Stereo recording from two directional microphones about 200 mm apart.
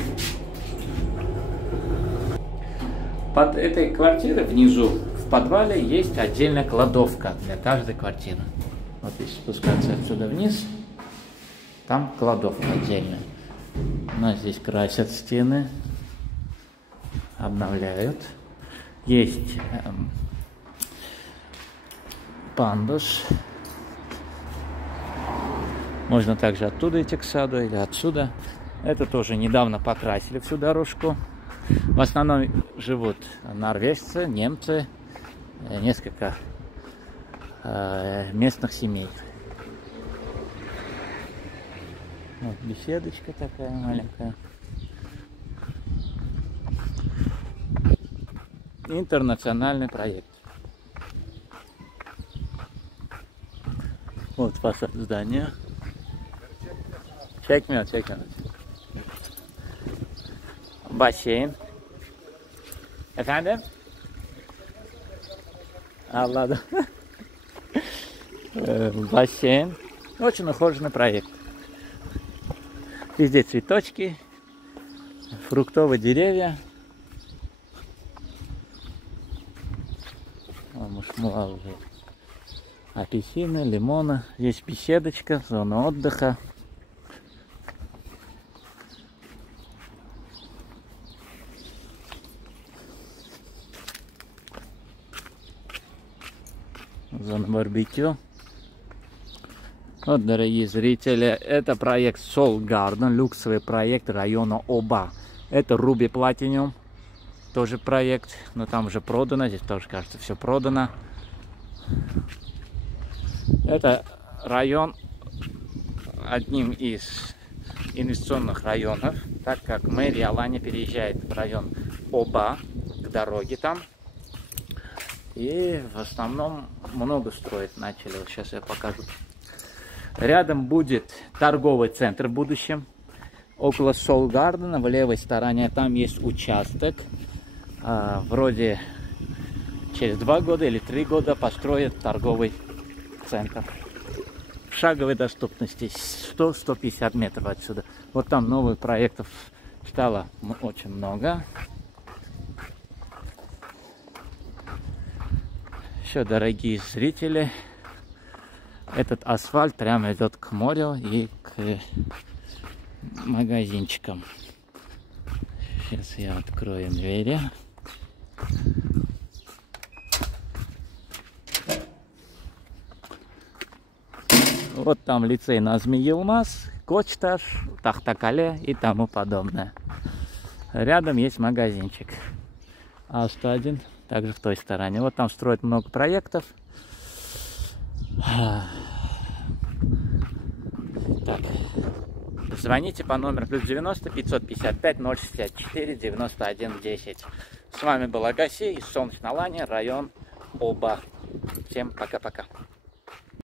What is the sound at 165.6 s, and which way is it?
Speech, 45° left (ahead or behind).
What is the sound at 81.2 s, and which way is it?
Speech, 20° left (ahead or behind).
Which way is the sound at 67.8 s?
5° left (ahead or behind).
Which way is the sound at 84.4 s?
Centre (ahead or behind).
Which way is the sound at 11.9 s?
15° left (ahead or behind).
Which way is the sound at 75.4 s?
10° left (ahead or behind).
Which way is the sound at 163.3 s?
40° left (ahead or behind).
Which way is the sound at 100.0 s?
25° left (ahead or behind).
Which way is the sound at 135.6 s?
35° left (ahead or behind).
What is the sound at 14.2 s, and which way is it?
Speech, 20° left (ahead or behind).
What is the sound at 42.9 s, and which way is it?
Speech, 20° left (ahead or behind).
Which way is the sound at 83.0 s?
25° left (ahead or behind).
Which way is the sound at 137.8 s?
15° left (ahead or behind).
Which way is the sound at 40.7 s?
60° left (ahead or behind).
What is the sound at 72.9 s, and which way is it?
Speech, 15° left (ahead or behind).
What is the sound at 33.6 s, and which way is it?
Speech, 20° left (ahead or behind).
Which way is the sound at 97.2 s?
15° left (ahead or behind).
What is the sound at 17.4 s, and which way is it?
Speech, 15° left (ahead or behind).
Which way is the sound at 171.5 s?
35° right (ahead or behind).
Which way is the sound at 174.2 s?
40° left (ahead or behind).